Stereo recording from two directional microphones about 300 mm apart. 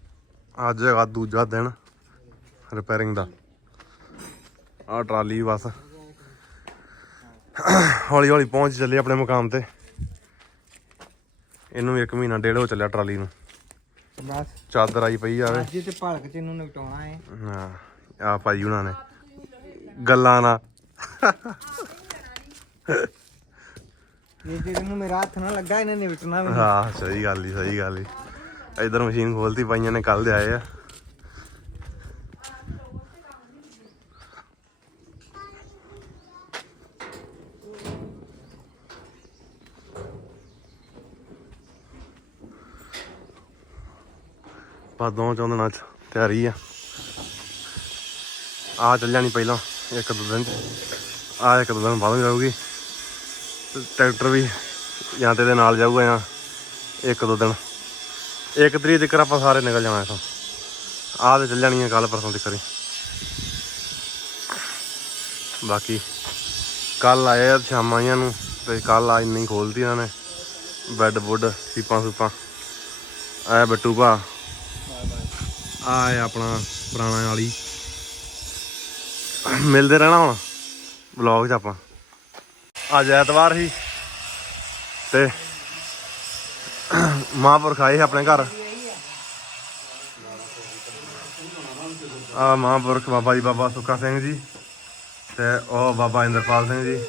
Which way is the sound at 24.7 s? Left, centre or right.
Centre.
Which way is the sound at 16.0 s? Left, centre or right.
Right.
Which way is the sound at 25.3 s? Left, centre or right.
Centre.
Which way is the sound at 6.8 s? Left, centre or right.
Centre.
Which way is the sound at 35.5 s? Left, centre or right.
Centre.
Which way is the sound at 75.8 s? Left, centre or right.
Centre.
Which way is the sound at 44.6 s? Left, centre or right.
Centre.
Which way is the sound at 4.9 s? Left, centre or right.
Centre.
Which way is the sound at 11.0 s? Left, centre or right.
Centre.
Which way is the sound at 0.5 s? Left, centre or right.
Centre.